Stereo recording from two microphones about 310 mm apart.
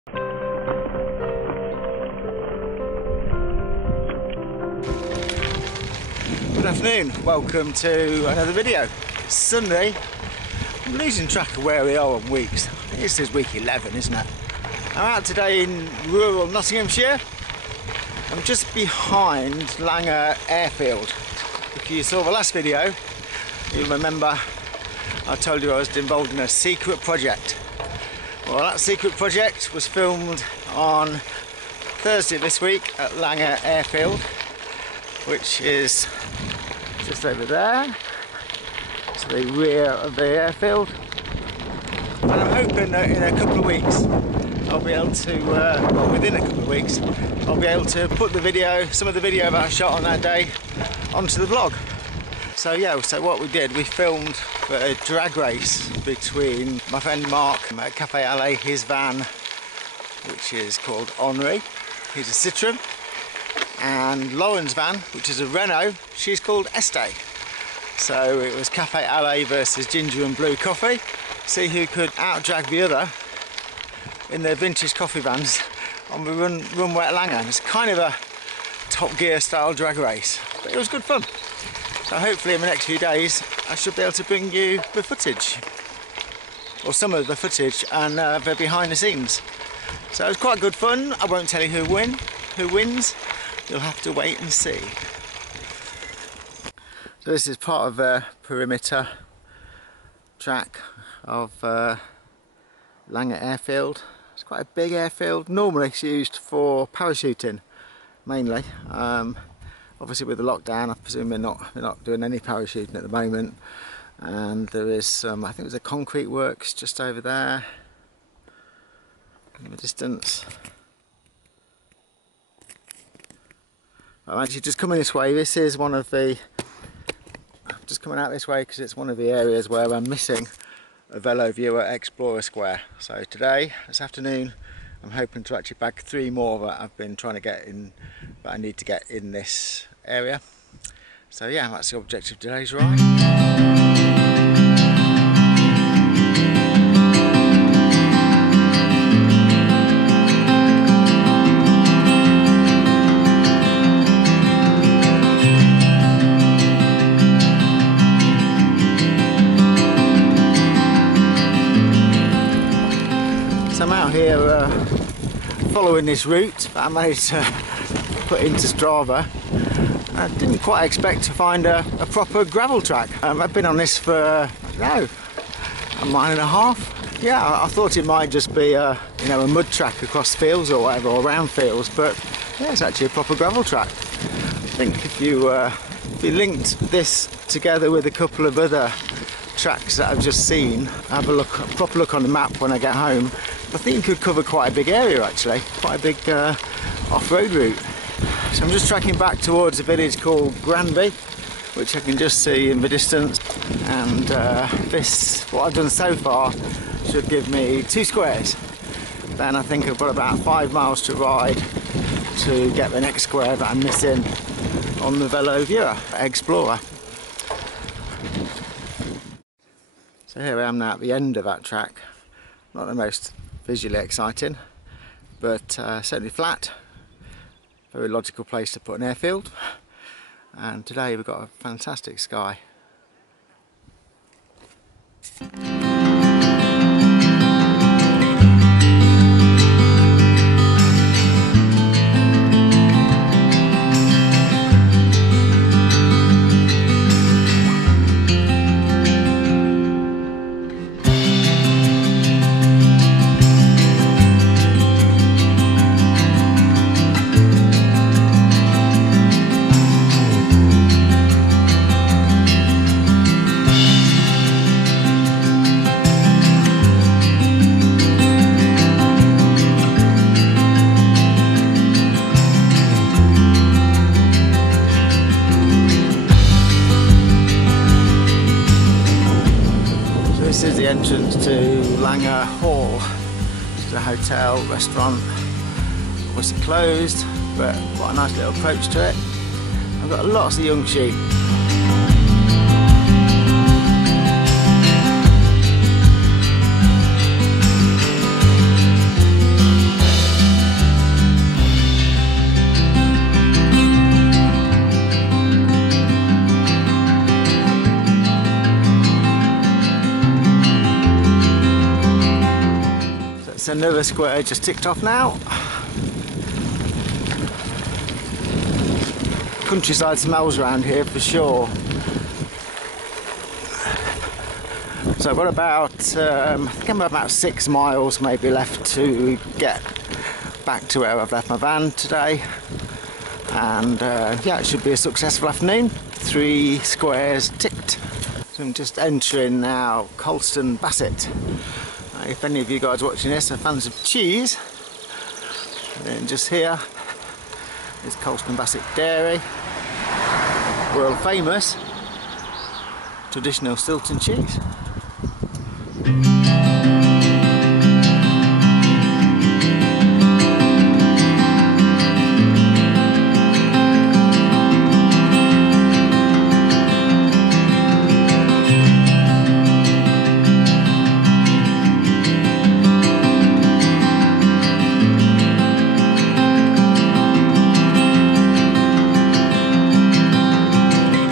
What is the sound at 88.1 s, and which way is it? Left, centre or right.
Speech, centre.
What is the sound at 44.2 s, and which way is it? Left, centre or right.
Speech, left.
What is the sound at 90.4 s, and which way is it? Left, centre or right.
Speech, centre.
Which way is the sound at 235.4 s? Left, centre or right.
Centre.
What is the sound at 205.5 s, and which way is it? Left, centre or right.
Speech, centre.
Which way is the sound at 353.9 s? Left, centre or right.
Left.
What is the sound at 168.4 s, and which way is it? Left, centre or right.
Speech, centre.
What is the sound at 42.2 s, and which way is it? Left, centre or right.
Speech, centre.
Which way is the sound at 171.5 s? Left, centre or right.
Centre.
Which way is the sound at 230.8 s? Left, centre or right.
Centre.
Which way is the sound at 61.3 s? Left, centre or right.
Centre.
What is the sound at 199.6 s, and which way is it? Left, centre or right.
Speech, centre.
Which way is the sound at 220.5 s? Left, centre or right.
Centre.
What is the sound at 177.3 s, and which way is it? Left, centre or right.
Speech, centre.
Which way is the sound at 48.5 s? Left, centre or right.
Centre.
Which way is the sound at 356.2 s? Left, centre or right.
Centre.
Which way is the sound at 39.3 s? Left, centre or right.
Centre.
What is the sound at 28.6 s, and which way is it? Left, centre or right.
Speech, centre.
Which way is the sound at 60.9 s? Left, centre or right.
Left.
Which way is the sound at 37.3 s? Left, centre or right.
Centre.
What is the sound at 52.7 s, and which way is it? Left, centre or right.
Speech, centre.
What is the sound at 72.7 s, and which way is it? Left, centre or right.
Speech, centre.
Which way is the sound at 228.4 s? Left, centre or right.
Centre.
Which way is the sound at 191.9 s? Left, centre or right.
Centre.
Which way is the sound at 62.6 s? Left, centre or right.
Centre.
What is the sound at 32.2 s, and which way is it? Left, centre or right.
Speech, centre.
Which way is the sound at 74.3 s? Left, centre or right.
Centre.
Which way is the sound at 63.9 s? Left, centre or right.
Centre.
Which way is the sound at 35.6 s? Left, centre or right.
Centre.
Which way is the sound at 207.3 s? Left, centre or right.
Centre.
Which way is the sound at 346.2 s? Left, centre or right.
Centre.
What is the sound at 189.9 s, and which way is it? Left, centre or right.
Speech, centre.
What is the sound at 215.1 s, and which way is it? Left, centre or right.
Speech, centre.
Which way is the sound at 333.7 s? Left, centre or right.
Centre.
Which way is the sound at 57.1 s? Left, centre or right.
Centre.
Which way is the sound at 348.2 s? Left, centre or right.
Centre.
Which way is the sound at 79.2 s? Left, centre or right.
Centre.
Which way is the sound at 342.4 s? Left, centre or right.
Centre.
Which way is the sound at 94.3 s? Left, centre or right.
Centre.